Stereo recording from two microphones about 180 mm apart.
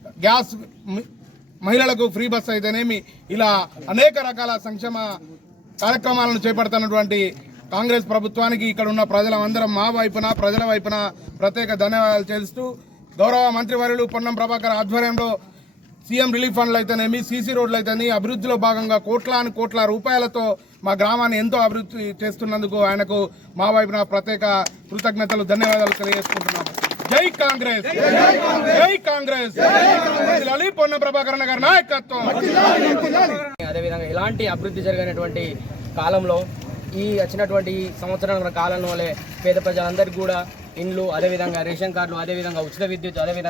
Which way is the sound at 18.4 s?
Centre (ahead or behind).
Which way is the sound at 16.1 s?
30° right (ahead or behind).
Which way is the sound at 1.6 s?
Centre (ahead or behind).